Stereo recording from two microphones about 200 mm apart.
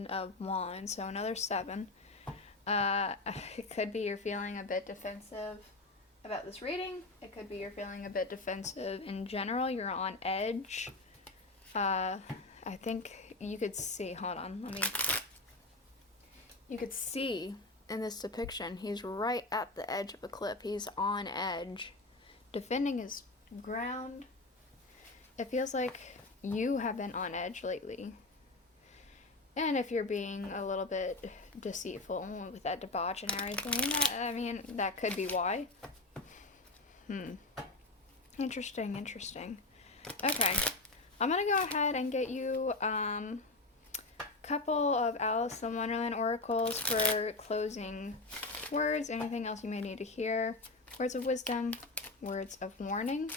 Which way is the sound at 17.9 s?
20° left (ahead or behind).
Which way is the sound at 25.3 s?
35° left (ahead or behind).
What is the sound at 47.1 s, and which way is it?
Speech, 30° left (ahead or behind).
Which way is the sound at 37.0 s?
40° left (ahead or behind).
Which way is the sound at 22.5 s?
35° left (ahead or behind).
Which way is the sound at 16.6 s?
35° left (ahead or behind).